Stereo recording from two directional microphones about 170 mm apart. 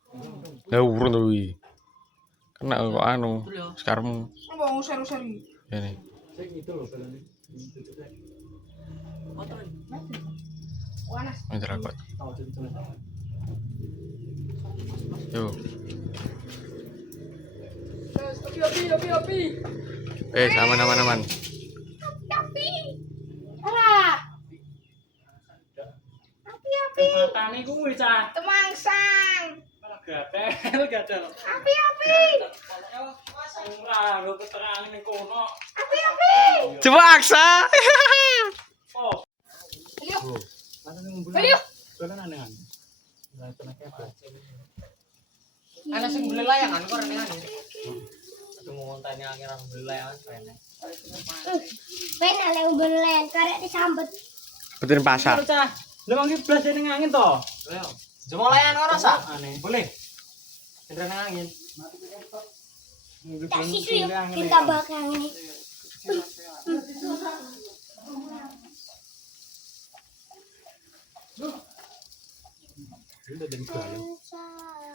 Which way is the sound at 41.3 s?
60° left (ahead or behind).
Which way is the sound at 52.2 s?
50° right (ahead or behind).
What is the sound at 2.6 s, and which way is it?
Speech, centre (ahead or behind).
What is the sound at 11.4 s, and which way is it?
Speech, centre (ahead or behind).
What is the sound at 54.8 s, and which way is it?
Speech, 10° right (ahead or behind).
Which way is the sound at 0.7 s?
Centre (ahead or behind).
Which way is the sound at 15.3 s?
Centre (ahead or behind).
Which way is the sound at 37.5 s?
Centre (ahead or behind).